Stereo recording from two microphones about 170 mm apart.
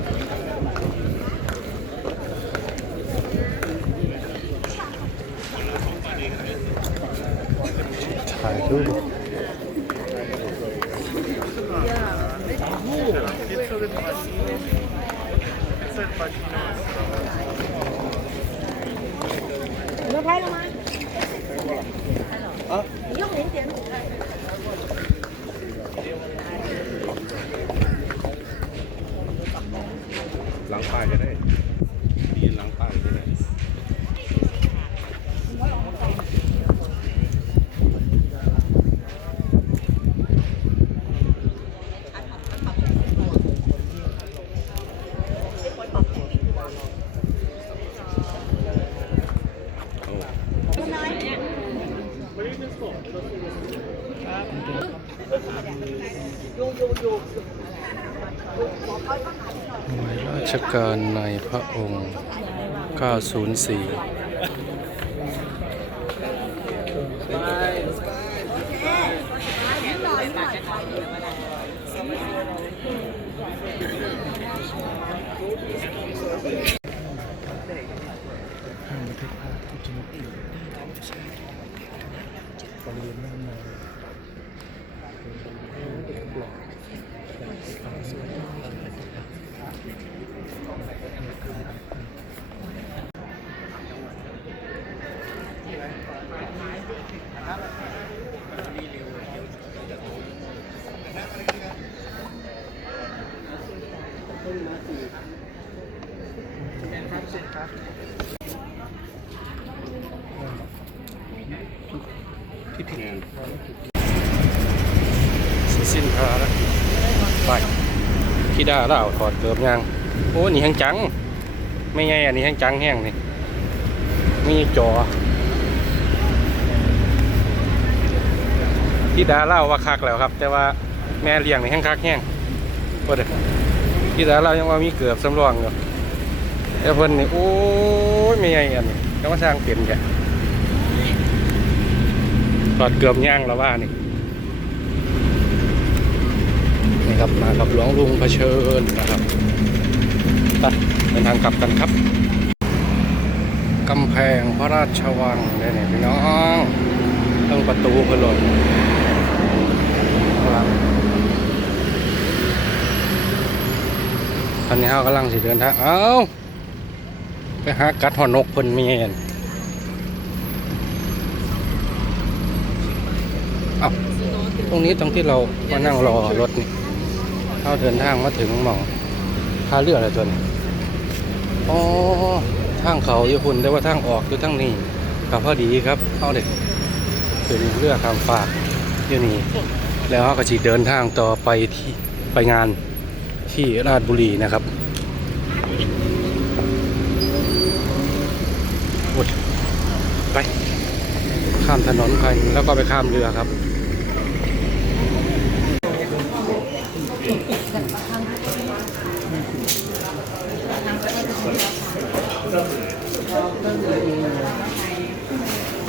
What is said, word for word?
ถ่ายรูป有拍了吗？啊？你用零点五拍。หลังป้ายก็ได้ยืนหลังป้ายก็ได้หมายราชการในพระองค์เก้าศูนย์สี่ที่ถึงสิ้นภารกิจไปที่ด่าเล่าถอดเกือบยังโอ้นี่แห้งจังไม่ไงอันนี้แห้งจังแห้งนี่มีจอที่ด่าเล่าว่าคักแล้วครับแต่ว่าแม่เลี้ยงนี่แห้งคักแห้งโอ้เด็กที่ด่าเล่ายังว่ามีเกือบสำรองอยู่แต่เพิ่นนี่โอ้ยไม่ไงอันนี้ก็มาสร้างเปลี่ยนแกถอดเกือบย่างแล้วว่านี่นี่ครับมากับหลวงลุงเผชิญนะครับไปเดินทางกลับกันครับกำแพงพระราชวังเนี่ยพี่น้องตั้งประตูพลอยครับตอนนี้เรากำลังสิเดินทางเอ้าไปหากัดหอนกเพิ่นมีเห็นอ้าวตรงนี้ตรงที่เรามานั่งรอรถนี่เข้าเดินทางมาถึงหม่องท่าเรืออะไรตัวนี้อ๋อทางเขาอยู่หุ่นได้ว่าทางออกอยู่ทางนี้กับพอดีครับเข้าเด็กเป็นเรือข้ามฟ้าอยู่นี่แล้วเขาก็จะเดินทางต่อไปที่ไปงานที่ราชบุรีนะครับไปข้ามถนนไปแล้วก็ไปข้ามเรือครับ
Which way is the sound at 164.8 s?
20° left (ahead or behind).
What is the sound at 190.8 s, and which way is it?
Speech, 25° left (ahead or behind).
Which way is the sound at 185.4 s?
10° left (ahead or behind).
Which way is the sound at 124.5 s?
35° left (ahead or behind).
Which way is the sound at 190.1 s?
5° left (ahead or behind).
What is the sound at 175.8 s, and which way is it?
Speech, 15° left (ahead or behind).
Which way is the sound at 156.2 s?
20° left (ahead or behind).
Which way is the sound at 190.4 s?
15° left (ahead or behind).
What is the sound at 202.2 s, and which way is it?
Speech, 30° left (ahead or behind).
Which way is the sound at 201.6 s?
15° left (ahead or behind).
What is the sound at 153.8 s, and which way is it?
Speech, centre (ahead or behind).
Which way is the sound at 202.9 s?
5° left (ahead or behind).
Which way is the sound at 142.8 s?
20° left (ahead or behind).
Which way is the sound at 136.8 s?
20° left (ahead or behind).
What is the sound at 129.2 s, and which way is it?
Speech, 15° left (ahead or behind).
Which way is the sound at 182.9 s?
20° left (ahead or behind).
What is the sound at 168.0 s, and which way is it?
Speech, 25° left (ahead or behind).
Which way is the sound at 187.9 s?
10° left (ahead or behind).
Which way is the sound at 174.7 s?
30° left (ahead or behind).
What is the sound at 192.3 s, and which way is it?
Speech, 30° left (ahead or behind).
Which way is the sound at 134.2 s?
5° left (ahead or behind).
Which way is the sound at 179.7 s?
25° left (ahead or behind).